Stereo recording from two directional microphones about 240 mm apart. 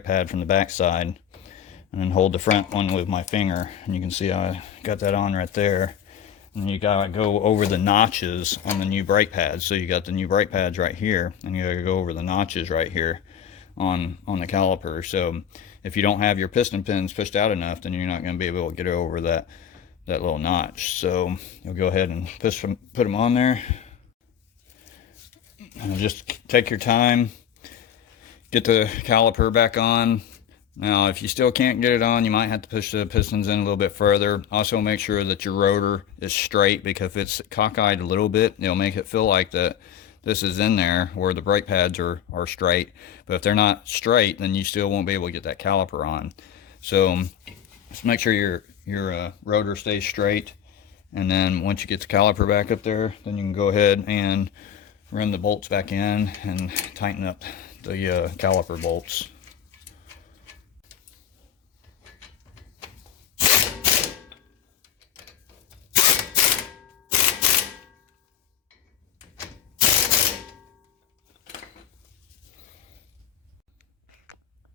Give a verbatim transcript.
pad from the back side, and then hold the front one with my finger, and you can see I got that on right there. And you gotta go over the notches on the new brake pads. So you got the new brake pads right here, and you gotta go over the notches right here on on the caliper. So if you don't have your piston pins pushed out enough, then you're not gonna be able to get over that that little notch. So you'll go ahead and push them, put them on there. And just take your time, get the caliper back on. Now, if you still can't get it on, you might have to push the pistons in a little bit further. Also, make sure that your rotor is straight, because if it's cockeyed a little bit, it'll make it feel like that this is in there where the brake pads are, are straight. But if they're not straight, then you still won't be able to get that caliper on. So just make sure your, your uh, rotor stays straight. And then once you get the caliper back up there, then you can go ahead and run the bolts back in and tighten up the uh, caliper bolts.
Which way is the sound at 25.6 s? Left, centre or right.
Left.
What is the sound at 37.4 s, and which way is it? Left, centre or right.
Speech, left.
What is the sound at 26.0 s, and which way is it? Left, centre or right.
Speech, left.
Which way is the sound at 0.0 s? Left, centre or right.
Left.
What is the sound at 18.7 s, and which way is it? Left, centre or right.
Speech, left.